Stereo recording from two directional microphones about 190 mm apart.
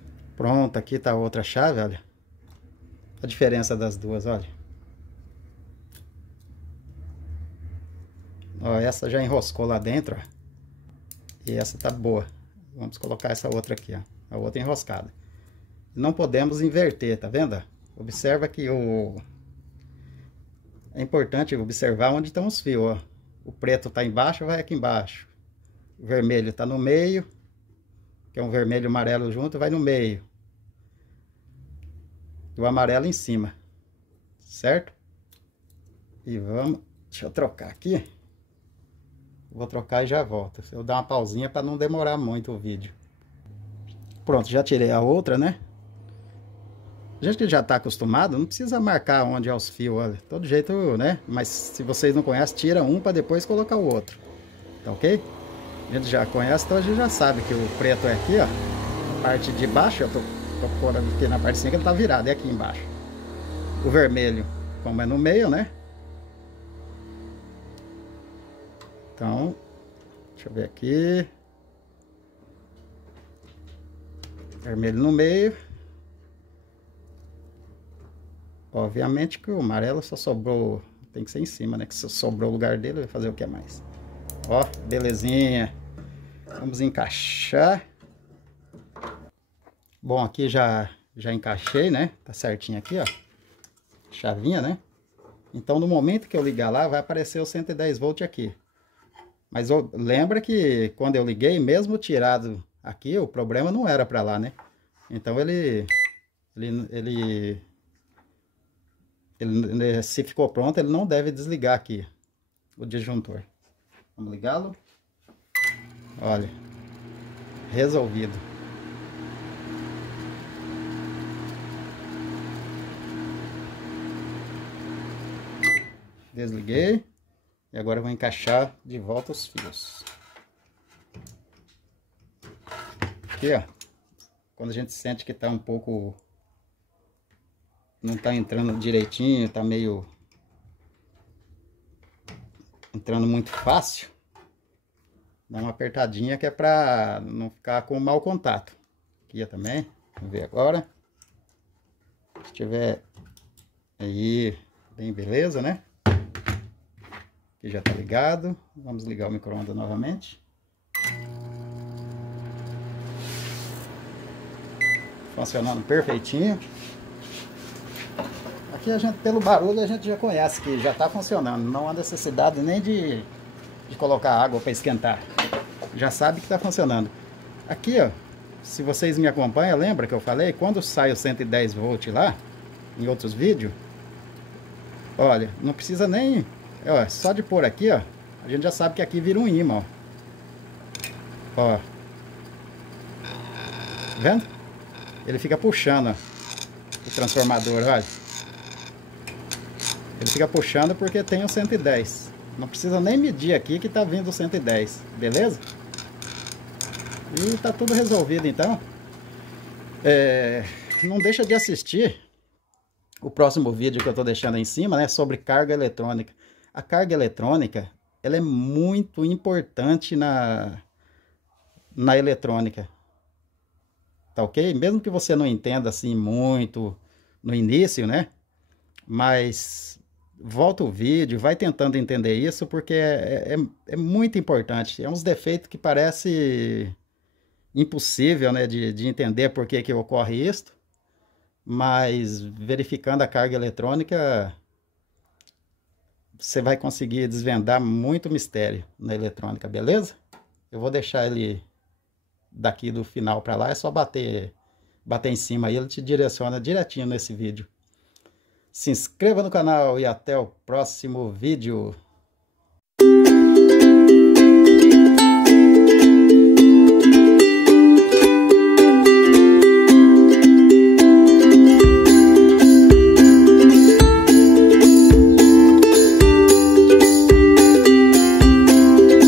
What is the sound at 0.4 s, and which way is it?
Speech, 45° left (ahead or behind).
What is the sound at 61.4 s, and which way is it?
Speech, 55° left (ahead or behind).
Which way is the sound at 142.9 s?
40° left (ahead or behind).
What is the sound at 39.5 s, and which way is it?
Speech, 30° left (ahead or behind).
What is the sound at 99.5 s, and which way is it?
Speech, 50° left (ahead or behind).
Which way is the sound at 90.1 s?
30° left (ahead or behind).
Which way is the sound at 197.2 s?
45° left (ahead or behind).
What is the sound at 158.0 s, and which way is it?
Speech, 45° left (ahead or behind).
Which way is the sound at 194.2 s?
45° left (ahead or behind).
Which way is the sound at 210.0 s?
45° left (ahead or behind).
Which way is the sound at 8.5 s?
45° left (ahead or behind).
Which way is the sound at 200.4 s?
45° left (ahead or behind).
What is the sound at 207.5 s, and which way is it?
Speech, 45° left (ahead or behind).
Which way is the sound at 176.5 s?
35° left (ahead or behind).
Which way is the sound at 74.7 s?
55° left (ahead or behind).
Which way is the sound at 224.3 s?
40° left (ahead or behind).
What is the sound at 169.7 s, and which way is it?
Speech, 25° right (ahead or behind).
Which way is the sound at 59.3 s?
55° left (ahead or behind).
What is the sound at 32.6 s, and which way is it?
A man's voice, 45° left (ahead or behind).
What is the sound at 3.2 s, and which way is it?
Speech, 45° left (ahead or behind).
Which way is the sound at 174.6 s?
55° left (ahead or behind).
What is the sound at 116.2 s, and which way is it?
Speech, 50° left (ahead or behind).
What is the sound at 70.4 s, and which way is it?
Speech, 50° left (ahead or behind).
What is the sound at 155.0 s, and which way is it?
Speech, 45° left (ahead or behind).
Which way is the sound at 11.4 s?
45° left (ahead or behind).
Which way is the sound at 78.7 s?
50° left (ahead or behind).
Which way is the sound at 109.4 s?
40° left (ahead or behind).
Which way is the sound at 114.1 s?
65° left (ahead or behind).